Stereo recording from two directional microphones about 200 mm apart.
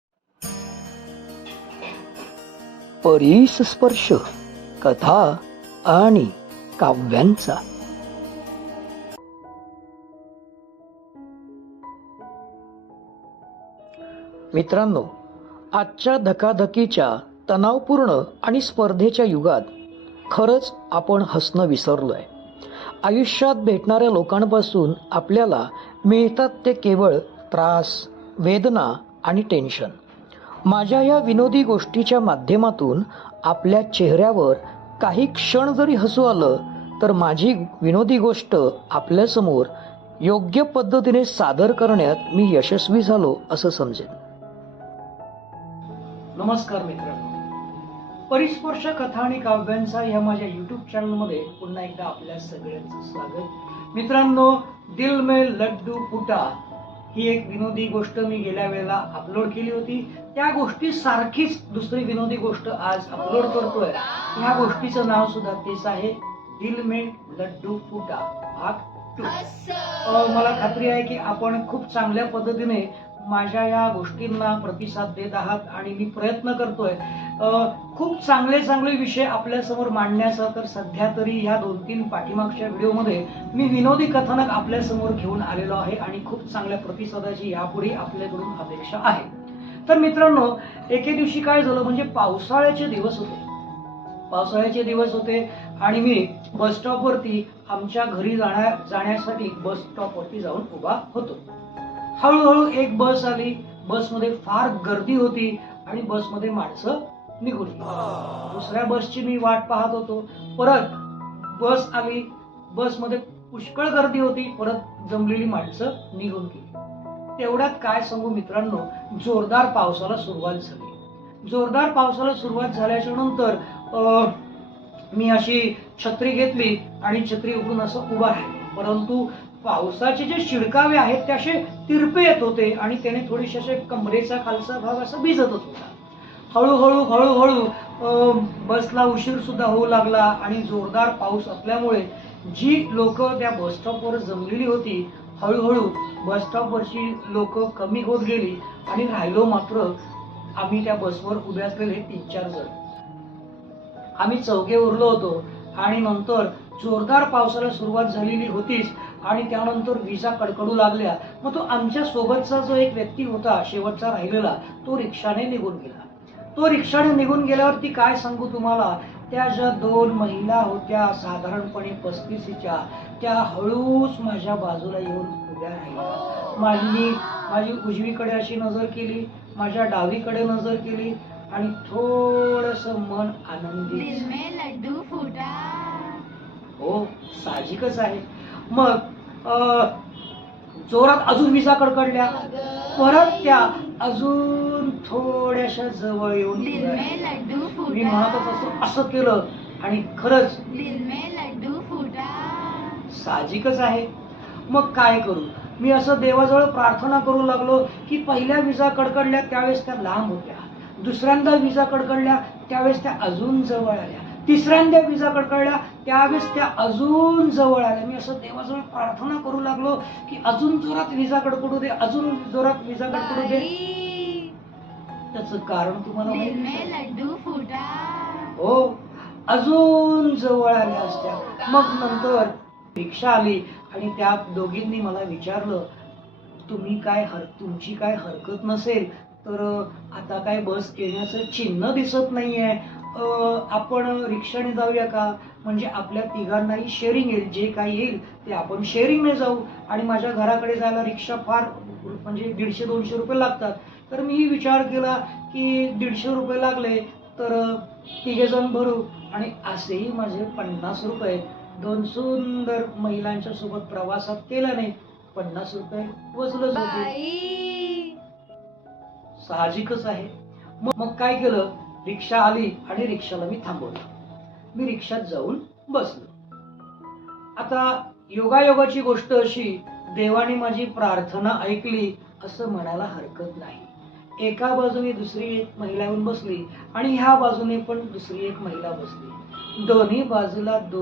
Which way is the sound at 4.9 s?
20° right (ahead or behind).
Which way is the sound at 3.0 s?
25° right (ahead or behind).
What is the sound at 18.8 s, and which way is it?
Speech, 20° right (ahead or behind).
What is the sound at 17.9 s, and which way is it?
Speech, centre (ahead or behind).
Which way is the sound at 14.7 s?
25° right (ahead or behind).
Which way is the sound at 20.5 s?
25° right (ahead or behind).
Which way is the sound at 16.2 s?
25° right (ahead or behind).